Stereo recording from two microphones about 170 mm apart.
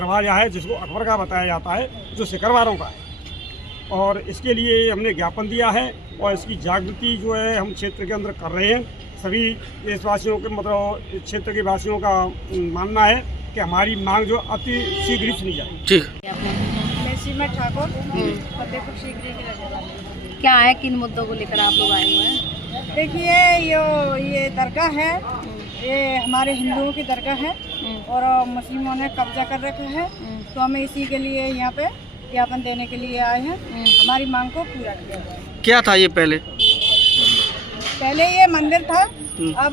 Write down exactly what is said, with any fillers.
दरवाजा है जिसको अकबर का बताया जाता है, जो सिकरवारों का है, और इसके लिए हमने ज्ञापन दिया है और इसकी जागृति जो है हम क्षेत्र के अंदर कर रहे हैं। सभी देशवासियों के मतलब क्षेत्र के वासियों का मानना है कि हमारी मांग जो अति शीघ्र ही सुनी जाए। ठीक। मैं सीमा ठाकुर, फतेहपुर सीकरी की रहने वाली। क्या है, किन मुद्दों को लेकर आप लोग आए हुए हैं? देखिए, यो ये दरगाह है, ये हमारे हिंदुओं की दरगाह है और मुस्लिमों ने कब्जा कर रखा है, तो हमें इसी के लिए यहाँ पे ज्ञापन देने के लिए आए हैं। हमारी मांग को पूरा किया जाए। क्या था ये पहले? पहले ये मंदिर था, अब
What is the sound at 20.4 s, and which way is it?
Speech, 50° left (ahead or behind).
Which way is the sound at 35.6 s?
Centre (ahead or behind).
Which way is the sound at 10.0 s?
35° left (ahead or behind).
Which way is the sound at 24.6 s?
25° left (ahead or behind).